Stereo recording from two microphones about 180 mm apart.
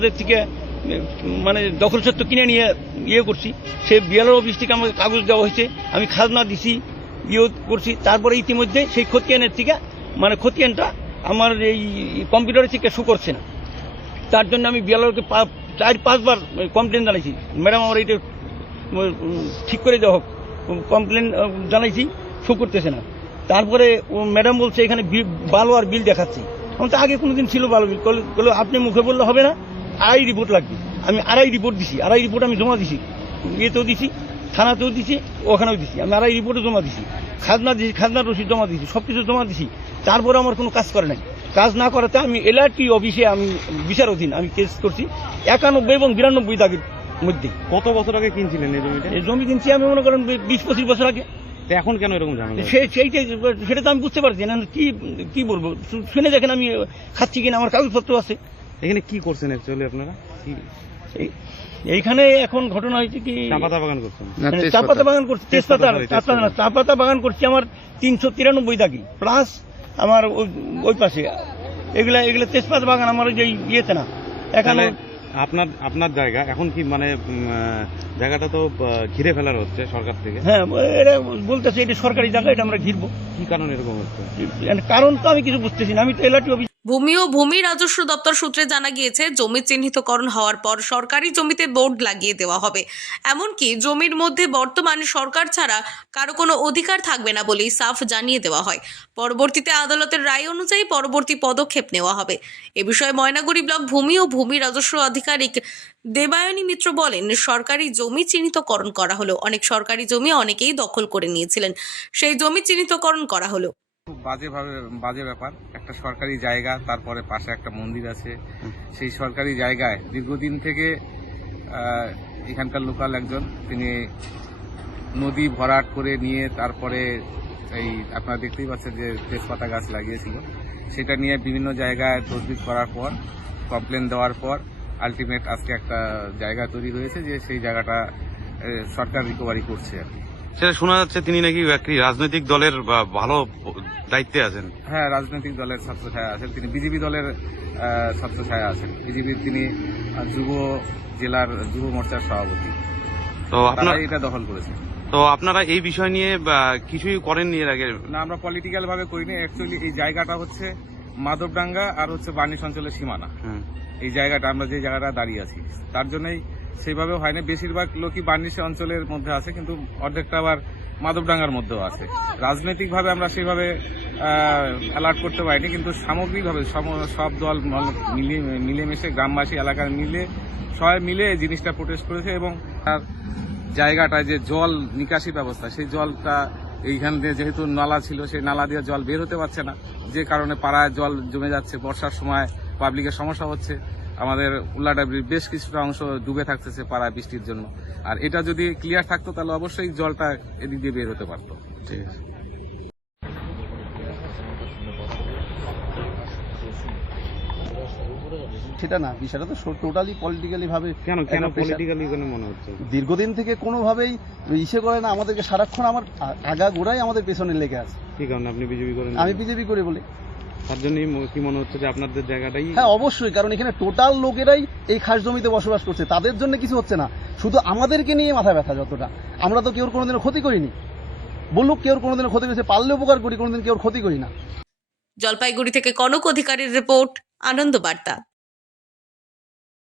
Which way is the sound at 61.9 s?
15° right (ahead or behind).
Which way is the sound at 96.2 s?
Centre (ahead or behind).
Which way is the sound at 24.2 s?
15° right (ahead or behind).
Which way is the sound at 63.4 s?
45° left (ahead or behind).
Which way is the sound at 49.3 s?
20° right (ahead or behind).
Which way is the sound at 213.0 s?
25° right (ahead or behind).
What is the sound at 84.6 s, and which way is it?
A man's voice, 15° right (ahead or behind).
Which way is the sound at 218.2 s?
55° left (ahead or behind).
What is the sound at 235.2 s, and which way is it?
Speech, 5° left (ahead or behind).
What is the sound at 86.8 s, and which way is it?
Speech, 5° left (ahead or behind).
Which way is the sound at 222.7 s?
25° right (ahead or behind).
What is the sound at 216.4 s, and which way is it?
Speech, 25° right (ahead or behind).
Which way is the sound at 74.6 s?
45° left (ahead or behind).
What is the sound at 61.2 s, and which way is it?
Speech, 60° right (ahead or behind).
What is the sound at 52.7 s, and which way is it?
A man's voice, 15° right (ahead or behind).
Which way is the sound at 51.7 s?
35° left (ahead or behind).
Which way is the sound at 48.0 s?
50° left (ahead or behind).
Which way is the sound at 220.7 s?
55° left (ahead or behind).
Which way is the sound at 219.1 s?
20° right (ahead or behind).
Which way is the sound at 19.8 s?
15° right (ahead or behind).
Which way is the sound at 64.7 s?
20° right (ahead or behind).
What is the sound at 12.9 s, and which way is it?
A man's voice, 15° right (ahead or behind).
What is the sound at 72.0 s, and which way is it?
A man's voice, 15° right (ahead or behind).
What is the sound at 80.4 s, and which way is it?
A man's voice, 20° right (ahead or behind).